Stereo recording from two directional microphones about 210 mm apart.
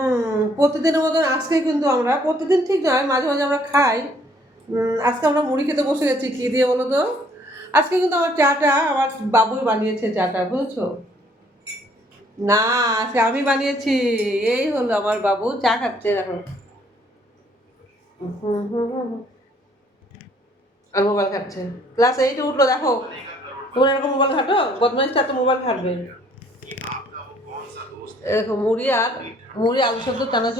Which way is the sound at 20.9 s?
15° left (ahead or behind).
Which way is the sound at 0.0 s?
15° right (ahead or behind).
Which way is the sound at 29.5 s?
20° left (ahead or behind).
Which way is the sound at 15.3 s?
5° right (ahead or behind).